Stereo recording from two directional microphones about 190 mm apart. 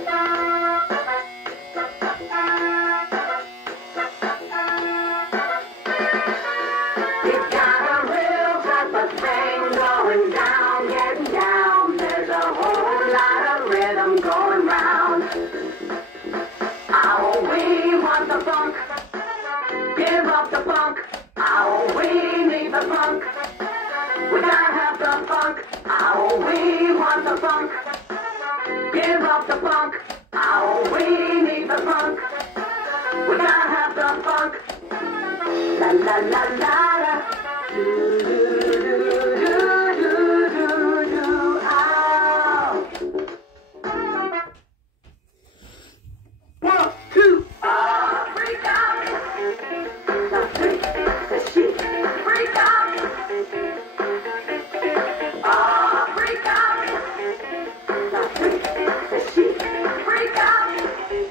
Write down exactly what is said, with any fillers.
Give up the funk. Oh, we need the funk. We gotta have the funk. Oh, we want the funk. Give up the funk. Oh, we need the funk. We gotta have the funk. La la la la la. Do do do do do do do. Oh. One, two. Oh, freak out. The freak, the sheep, freak out. Oh, freak out. The freak, the sheep, freak out.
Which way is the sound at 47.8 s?
10° right (ahead or behind).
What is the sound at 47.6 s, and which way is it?
Music, 5° left (ahead or behind).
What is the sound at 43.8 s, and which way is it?
Brass instrument, 20° right (ahead or behind).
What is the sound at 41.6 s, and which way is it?
Music, 15° right (ahead or behind).